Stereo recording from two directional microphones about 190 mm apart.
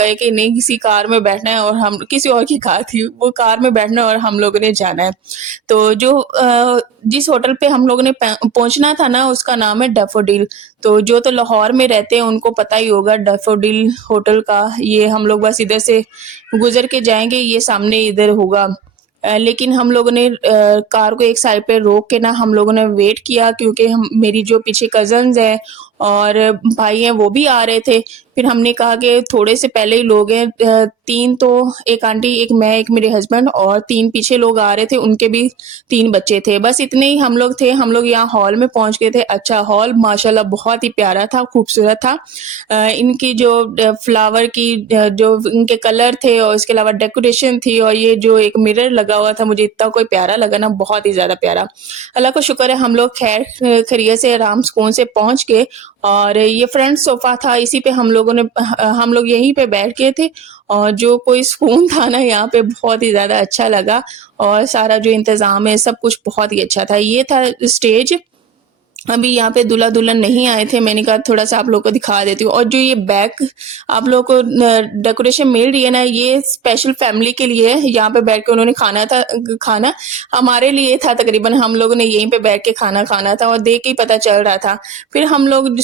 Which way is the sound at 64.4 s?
35° right (ahead or behind).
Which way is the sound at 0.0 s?
35° right (ahead or behind).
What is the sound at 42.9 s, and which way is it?
A woman's voice, 35° right (ahead or behind).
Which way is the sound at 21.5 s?
40° right (ahead or behind).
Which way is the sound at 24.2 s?
35° right (ahead or behind).